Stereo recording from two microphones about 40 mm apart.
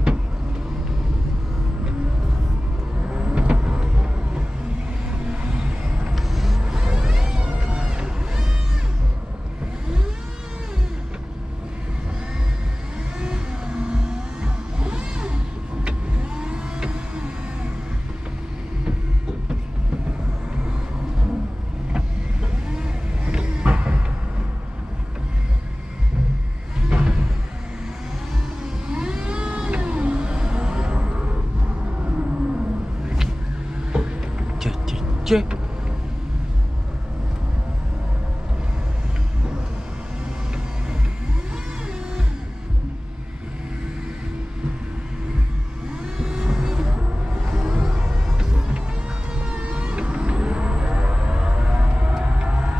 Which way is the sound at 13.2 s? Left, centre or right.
Right.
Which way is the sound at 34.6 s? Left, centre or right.
Centre.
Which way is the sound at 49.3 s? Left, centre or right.
Right.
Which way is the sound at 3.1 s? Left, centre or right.
Right.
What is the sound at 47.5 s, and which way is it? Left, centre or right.
Music, centre.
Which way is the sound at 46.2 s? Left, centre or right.
Centre.